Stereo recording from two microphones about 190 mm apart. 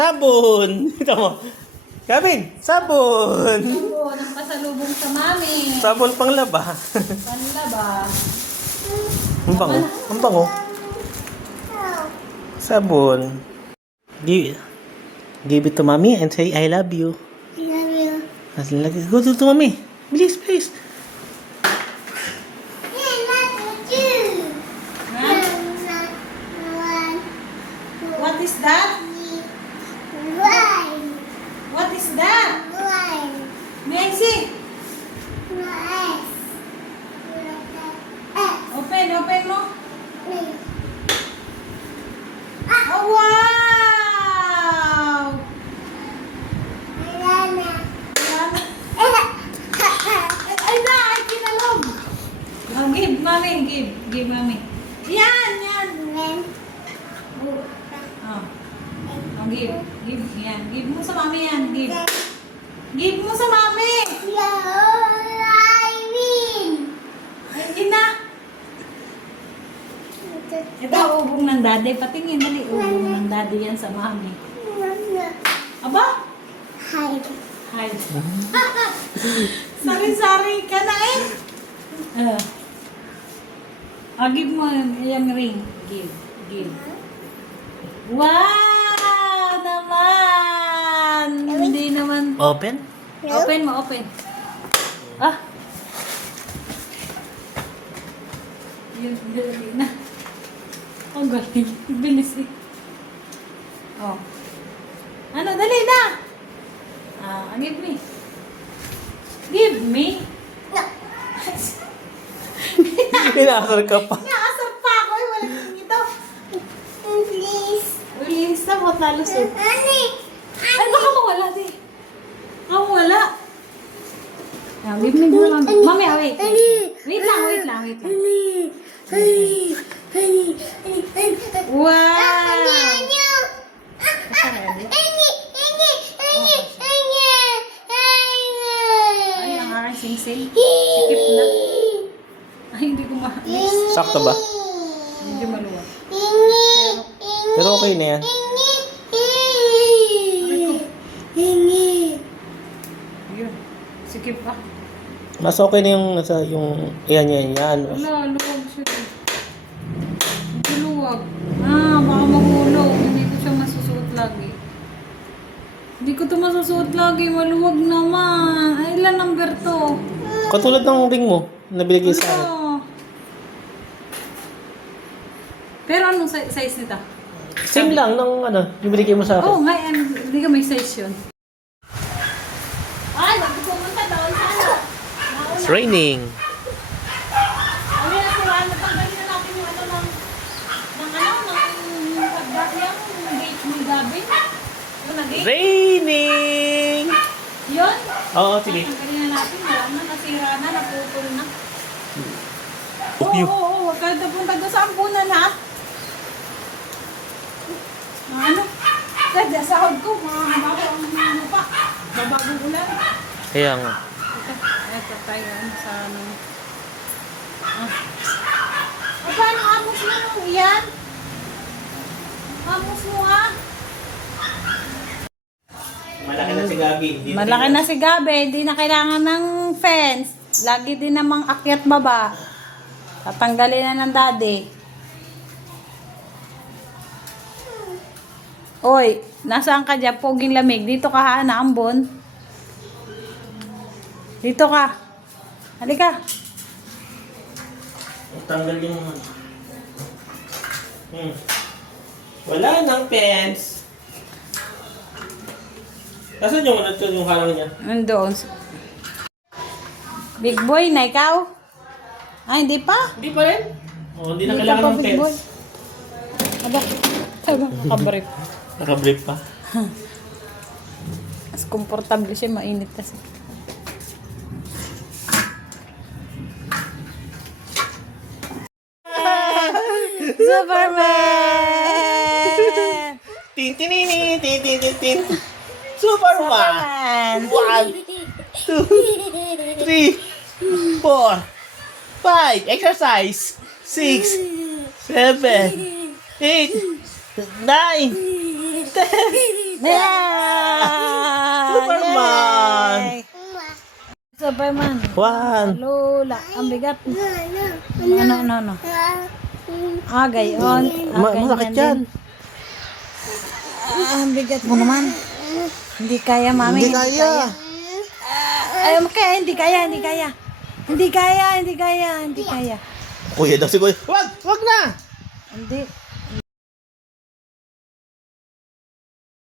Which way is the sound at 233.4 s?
10° left (ahead or behind).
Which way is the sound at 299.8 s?
20° right (ahead or behind).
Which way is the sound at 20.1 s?
5° right (ahead or behind).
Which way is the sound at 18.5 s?
Centre (ahead or behind).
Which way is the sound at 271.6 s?
10° left (ahead or behind).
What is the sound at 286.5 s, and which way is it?
Speech, 10° left (ahead or behind).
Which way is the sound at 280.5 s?
15° right (ahead or behind).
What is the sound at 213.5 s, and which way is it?
Speech, centre (ahead or behind).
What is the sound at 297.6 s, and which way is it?
Speech, 5° right (ahead or behind).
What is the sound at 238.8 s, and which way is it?
A woman's voice, 15° left (ahead or behind).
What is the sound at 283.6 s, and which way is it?
Speech, 5° left (ahead or behind).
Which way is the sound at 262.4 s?
20° left (ahead or behind).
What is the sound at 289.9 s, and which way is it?
Speech, centre (ahead or behind).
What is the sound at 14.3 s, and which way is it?
Speech, 5° right (ahead or behind).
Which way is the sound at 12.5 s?
15° left (ahead or behind).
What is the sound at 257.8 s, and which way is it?
Speech, 5° left (ahead or behind).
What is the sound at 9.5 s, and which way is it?
Speech, 15° left (ahead or behind).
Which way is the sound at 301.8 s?
Centre (ahead or behind).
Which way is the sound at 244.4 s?
10° left (ahead or behind).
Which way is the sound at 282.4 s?
15° right (ahead or behind).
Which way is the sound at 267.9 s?
35° left (ahead or behind).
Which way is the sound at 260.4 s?
10° left (ahead or behind).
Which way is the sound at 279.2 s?
10° left (ahead or behind).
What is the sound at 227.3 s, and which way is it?
A woman's voice, 5° left (ahead or behind).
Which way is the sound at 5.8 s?
15° left (ahead or behind).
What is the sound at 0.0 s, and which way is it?
Speech, 25° left (ahead or behind).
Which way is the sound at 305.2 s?
25° right (ahead or behind).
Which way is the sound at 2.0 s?
15° left (ahead or behind).